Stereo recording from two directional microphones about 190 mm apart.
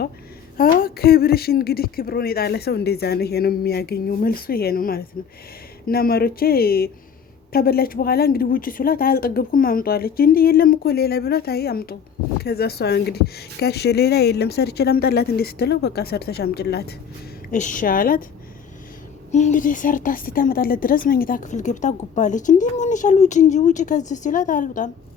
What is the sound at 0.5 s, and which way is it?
Speech, 50° left (ahead or behind).